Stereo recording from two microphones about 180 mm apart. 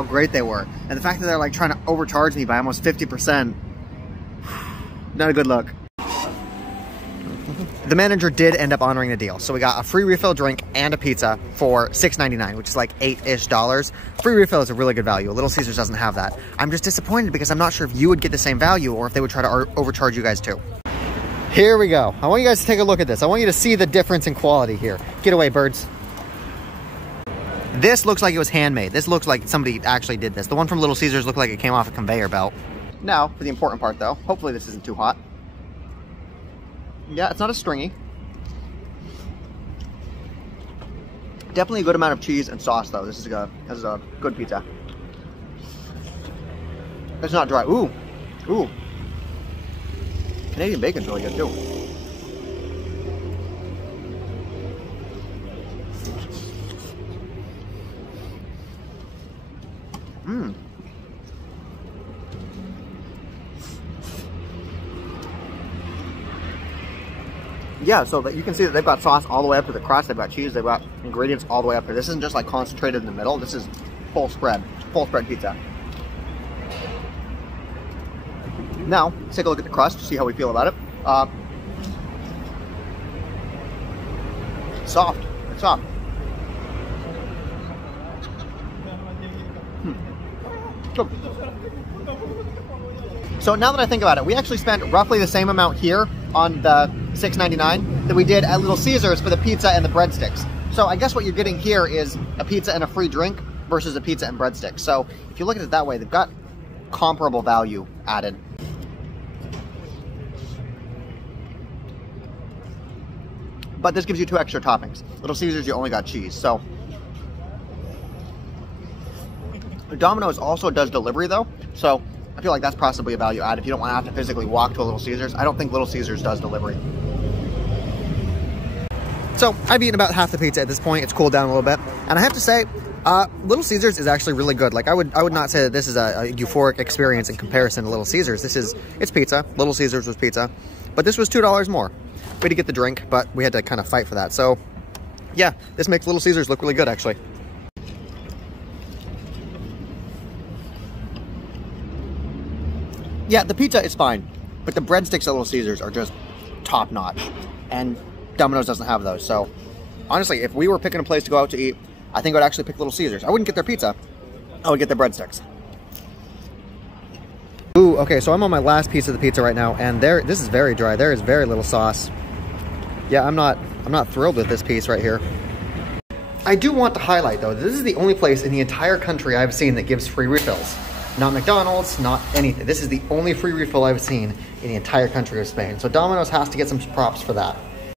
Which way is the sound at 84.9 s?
Centre (ahead or behind).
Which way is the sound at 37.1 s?
5° left (ahead or behind).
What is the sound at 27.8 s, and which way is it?
Speech, 5° left (ahead or behind).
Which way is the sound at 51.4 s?
40° right (ahead or behind).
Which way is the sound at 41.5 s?
Centre (ahead or behind).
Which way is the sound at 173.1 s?
10° right (ahead or behind).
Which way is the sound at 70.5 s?
10° left (ahead or behind).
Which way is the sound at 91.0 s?
Centre (ahead or behind).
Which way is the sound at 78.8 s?
Centre (ahead or behind).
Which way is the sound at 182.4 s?
Centre (ahead or behind).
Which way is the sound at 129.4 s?
10° left (ahead or behind).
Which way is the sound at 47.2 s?
Centre (ahead or behind).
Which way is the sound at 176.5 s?
Centre (ahead or behind).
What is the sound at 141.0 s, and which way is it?
Speech, 10° left (ahead or behind).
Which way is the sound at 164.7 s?
10° right (ahead or behind).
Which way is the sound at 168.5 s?
5° left (ahead or behind).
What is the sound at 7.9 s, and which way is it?
Speech, 5° left (ahead or behind).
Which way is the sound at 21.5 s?
Centre (ahead or behind).